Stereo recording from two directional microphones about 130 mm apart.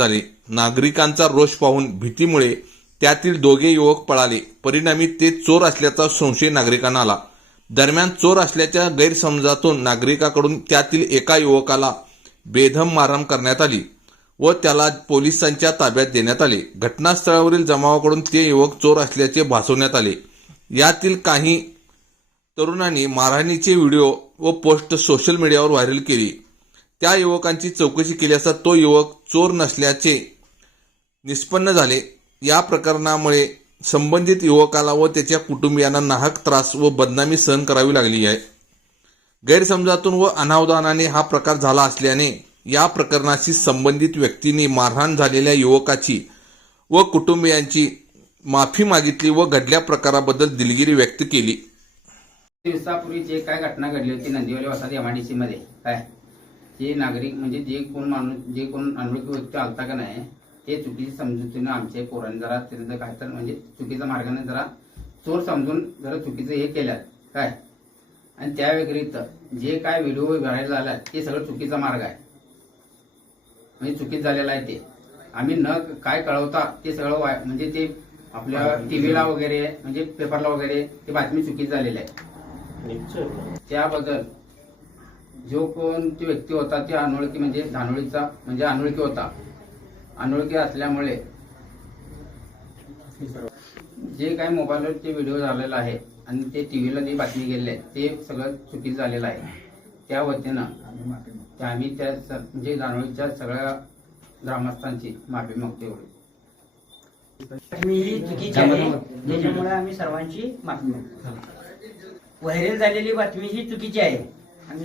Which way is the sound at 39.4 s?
15° right (ahead or behind).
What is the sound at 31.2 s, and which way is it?
A man's voice, 15° right (ahead or behind).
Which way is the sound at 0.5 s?
15° right (ahead or behind).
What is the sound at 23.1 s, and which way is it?
A man's voice, 20° right (ahead or behind).